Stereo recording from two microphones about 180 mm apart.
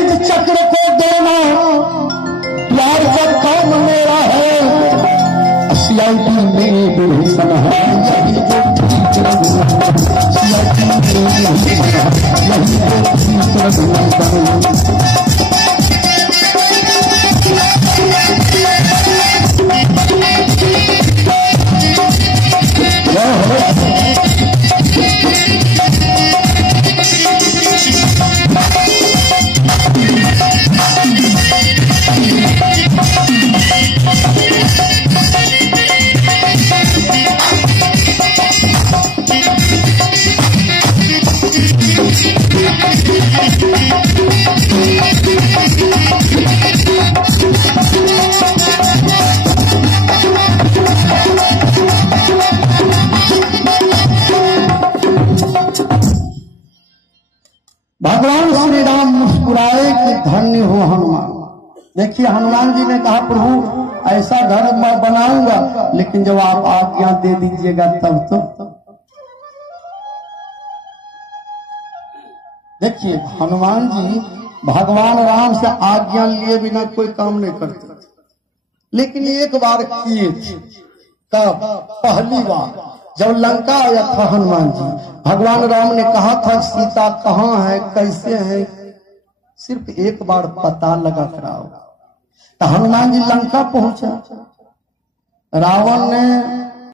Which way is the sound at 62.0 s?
15° right (ahead or behind).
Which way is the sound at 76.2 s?
45° right (ahead or behind).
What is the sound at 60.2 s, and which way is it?
Music, 40° right (ahead or behind).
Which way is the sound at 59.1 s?
20° right (ahead or behind).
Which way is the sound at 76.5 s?
20° right (ahead or behind).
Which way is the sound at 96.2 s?
35° right (ahead or behind).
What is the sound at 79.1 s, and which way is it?
A man's voice, 20° right (ahead or behind).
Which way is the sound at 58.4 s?
35° right (ahead or behind).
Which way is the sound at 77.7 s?
20° right (ahead or behind).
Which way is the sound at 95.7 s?
30° right (ahead or behind).